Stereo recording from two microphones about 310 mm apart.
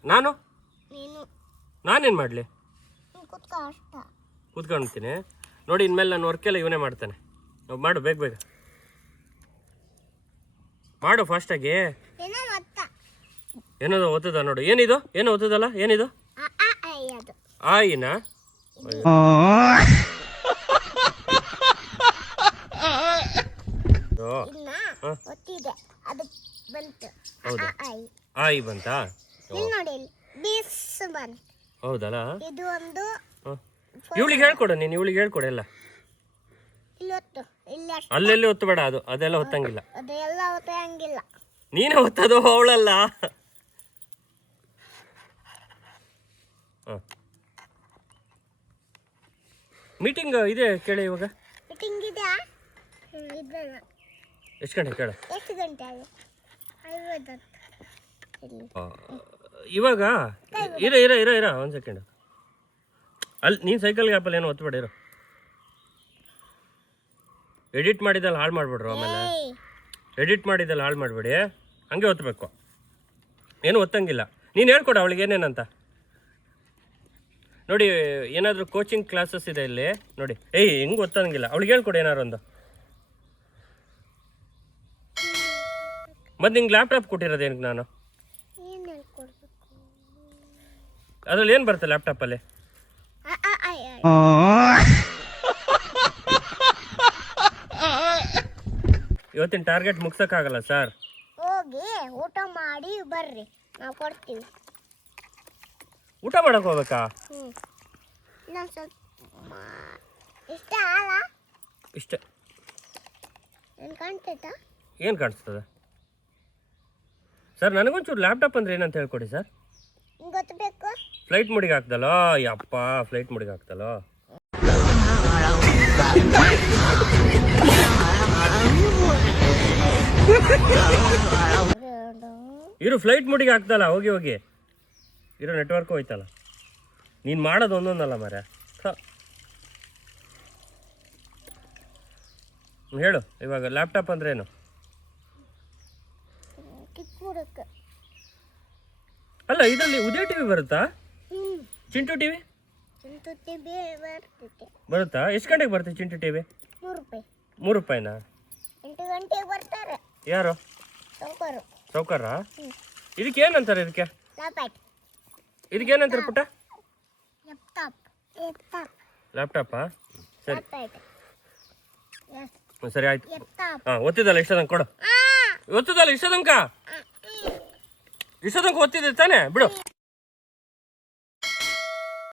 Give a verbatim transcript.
ನಾನು ನಾನೇನು ಮಾಡಲಿ? ಕೂತ್ಕೊಂಡ್ತೀನಿ ನೋಡಿ. ಇನ್ಮೇಲೆ ನಾನು ವರ್ಕೆಲ್ಲ ಇವನೇ ಮಾಡ್ತಾನೆ. ಮಾಡು ಬೇಗ ಬೇಗ ಮಾಡು ಫಾಸ್ಟಾಗಿ. ಏನದು ಓದ್ತದ ನೋಡು. ಏನಿದು? ಏನು ಓದ್ತದಲ್ಲ? ಏನಿದು? ಆಯಿನ ಆಯಿ ಬಂತಾ? ಹೌದಲ್ಲ? ಇವಳಿಗೆ ಹೇಳ್ಕೊಡು ನೀನು. ಇವಳಿಗೆ ಹೇಳ್ಕೊಡು ಎಲ್ಲ. ಅಲ್ಲೆಲ್ಲಿ ಒತ್ತು ಬೇಡ. ಅದು ಅದೆಲ್ಲ ಒತ್ತಂಗಿಲ್ಲ. ನೀನೇ ಒತ್ತದು, ಅವಳಲ್ಲ. ಮೀಟಿಂಗ್ ಇದೆ ಕೇಳಿ ಇವಾಗ. ಮೀಟಿಂಗ್ ಇದೆ. ಎಷ್ಟು ಗಂಟೆ ಕೇಳ? ಎಷ್ಟು ಗಂಟೆ? ಇವಾಗ ಇರ ಇರ ಇರ ಇರ ಒಂದು ಸೆಕೆಂಡ್. ಅಲ್ಲಿ ನೀನು ಸೈಕಲ್ ಗ್ಯಾಪಲ್ಲಿ ಏನೋ ಒತ್ತಬೇಡ ಇರೋ. ಎಡಿಟ್ ಮಾಡಿದಲ್ಲಿ ಹಾಳು ಮಾಡಿಬಿಡ್ರು. ಆಮೇಲೆ ಎಡಿಟ್ ಮಾಡಿದಲ್ಲಿ ಹಾಳು ಮಾಡಿಬಿಡಿ. ಹಂಗೆ ಒತ್ತಬೇಕು. ಏನು ಒತ್ತಂಗಿಲ್ಲ. ನೀನು ಹೇಳ್ಕೊಡು ಅವಳಿಗೆ ಏನೇನಂತ ನೋಡಿ. ಏನಾದರೂ ಕೋಚಿಂಗ್ ಕ್ಲಾಸಸ್ ಇದೆ ಇಲ್ಲಿ ನೋಡಿ. ಏಯ್ ಹೆಂಗೆ ಒತ್ತಂಗಿಲ್ಲ. ಅವಳಿಗೆ ಹೇಳ್ಕೊಡು ಏನಾರು ಒಂದು. ಮತ್ತು ನಿಂಗೆ ಲ್ಯಾಪ್ಟಾಪ್ ಕೊಟ್ಟಿರೋದೇನಕ್ಕೆ ನಾನು? ಅದ್ರಲ್ಲಿ ಏನು ಬರುತ್ತೆ ಲ್ಯಾಪ್ಟಾಪಲ್ಲಿ? ಇವತ್ತಿನ ಟಾರ್ಗೆಟ್ ಮುಗ್ಸಕ್ಕಾಗಲ್ಲ ಸರ್. ಹೋಗಿ ಊಟ ಮಾಡಿ ಬರ್ರಿ, ನಾವು ಕೊಡ್ತೀವಿ. ಊಟ ಮಾಡಕ್ ಹೋಗ್ಬೇಕಾ? ಇಷ್ಟ ಅಲ್ಲ? ಇಷ್ಟ ಏನು ಕಾಣ್ತೈತಾ? ಏನು ಕಾಣಿಸ್ತದೆ ಸರ್? ನನಗೊಂಚೂರು ಲ್ಯಾಪ್ಟಾಪ್ ಅಂದ್ರೆ ಏನಂತ ಹೇಳ್ಕೊಡಿ ಸರ್. ಗೊತ್ತಬೇಕು. ಫ್ಲೈಟ್ ಮೋಡಿಗೆ ಹಾಕ್ದಲ್ಲೋ? ಯಪ್ಪ ಫ್ಲೈಟ್ ಮೋಡಿಗೆ ಹಾಕ್ದಲ್ಲೋ? ಇರು ಫ್ಲೈಟ್ ಮೋಡಿಗೆ ಹಾಕ್ದಲ್ಲ. ಹೋಗಿ ಹೋಗಿ ಇರೋ ನೆಟ್ವರ್ಕ್ ಹೋಯ್ತಲ್ಲ. ನೀನು ಮಾಡೋದು ಒಂದೊಂದಲ್ಲ ಮರ. ಹೇಳು ಇವಾಗ ಲ್ಯಾಪ್ಟಾಪ್ ಅಂದ್ರೆ ಏನು? ಅಲ್ಲ ಇದರಲ್ಲಿ ಉದಯ ಟಿವಿ ಬರುತ್ತಾ? ಚಿಂಟು ಟಿವಿ ಬರುತ್ತಾ? ಎಷ್ಟು ಗಂಟೆಗೆ ಬರುತ್ತೆ ಚಿಂಟು ಟಿವಿ? ಮೂರು ರೂಪಾಯಿನಾ? ಎಂಟು ಗಂಟೆಗೆ ಬರ್ತಾರೆ. ಯಾರು? ಸೌಕರ. ಇದಕ್ಕೆ ಏನಂತಾರೆ? ಇದಕ್ಕೆ ಇದಕ್ಕೆ ಏನಂತಾರೆ ಪುಟ್ಟ? ಲ್ಯಾಪ್ಟಾಪಾ? ಸರಿ ಸರಿ ಆಯ್ತು. ಹಾಂ ಒತ್ತಿದಲ್ಲ ಇಷ್ಟದಂಕ ಕೊಡು. ಒತ್ತದಲ್ಲ ಇಷ್ಟದಂಕ ಇಷ್ಟದಂಕ ಒತ್ತಿದೆ ತಾನೆ ಬಿಡು.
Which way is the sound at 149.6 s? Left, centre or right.
Centre.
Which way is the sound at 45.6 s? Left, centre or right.
Centre.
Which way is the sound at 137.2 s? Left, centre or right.
Centre.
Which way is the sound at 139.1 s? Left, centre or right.
Left.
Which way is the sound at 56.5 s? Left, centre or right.
Centre.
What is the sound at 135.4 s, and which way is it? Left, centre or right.
Speech, centre.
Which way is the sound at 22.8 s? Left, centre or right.
Centre.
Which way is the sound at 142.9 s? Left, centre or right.
Centre.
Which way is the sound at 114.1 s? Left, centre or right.
Centre.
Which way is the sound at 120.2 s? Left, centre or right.
Centre.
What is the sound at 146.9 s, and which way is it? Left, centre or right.
Chicken, centre.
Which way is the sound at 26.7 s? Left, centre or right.
Centre.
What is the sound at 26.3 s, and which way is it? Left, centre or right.
Cricket, left.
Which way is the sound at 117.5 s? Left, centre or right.
Centre.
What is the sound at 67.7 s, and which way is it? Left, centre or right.
Speech, centre.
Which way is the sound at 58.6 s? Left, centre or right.
Centre.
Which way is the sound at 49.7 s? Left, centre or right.
Centre.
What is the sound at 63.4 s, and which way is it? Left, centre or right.
Speech, centre.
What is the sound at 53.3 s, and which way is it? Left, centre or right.
Speech, centre.